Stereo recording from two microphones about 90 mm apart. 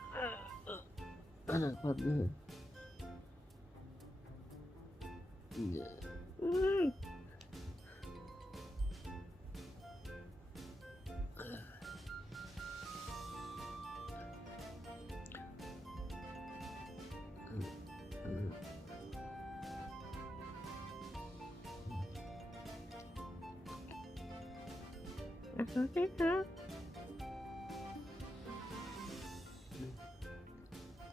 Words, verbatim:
Anak partner. Iya. Oke, Kak.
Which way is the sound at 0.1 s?
20° left (ahead or behind).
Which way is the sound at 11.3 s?
25° left (ahead or behind).